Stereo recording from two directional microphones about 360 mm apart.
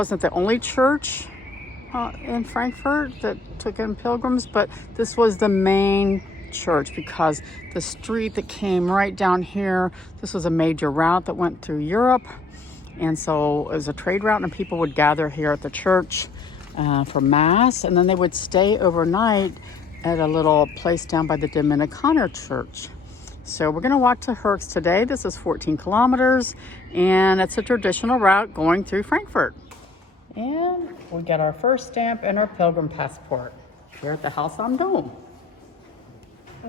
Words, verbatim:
wasn't the only church uh, in Frankfurt that took in pilgrims, but this was the main church because the street that came right down here, this was a major route that went through Europe, and so it was a trade route, and people would gather here at the church uh, for mass, and then they would stay overnight at a little place down by the Dominikaner church. So we're going to walk to Herx today. This is fourteen kilometers, and it's a traditional route going through Frankfurt. And we get our first stamp and our pilgrim passport here at the Haus am Dom.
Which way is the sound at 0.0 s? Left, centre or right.
Centre.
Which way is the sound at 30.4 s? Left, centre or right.
Centre.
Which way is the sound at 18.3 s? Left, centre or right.
Centre.